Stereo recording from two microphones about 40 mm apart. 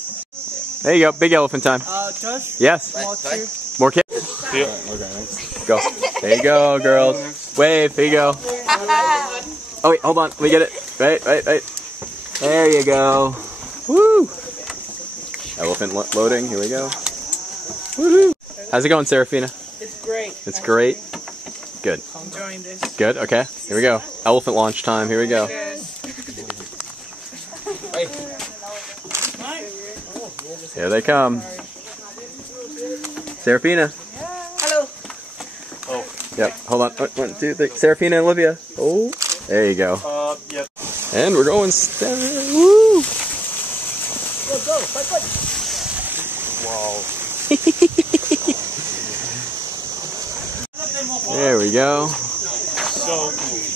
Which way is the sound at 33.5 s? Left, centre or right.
Right.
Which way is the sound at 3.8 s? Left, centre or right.
Right.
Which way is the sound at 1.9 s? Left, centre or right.
Right.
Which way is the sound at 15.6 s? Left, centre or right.
Right.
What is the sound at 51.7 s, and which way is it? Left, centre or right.
Cricket, right.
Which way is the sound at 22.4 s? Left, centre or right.
Centre.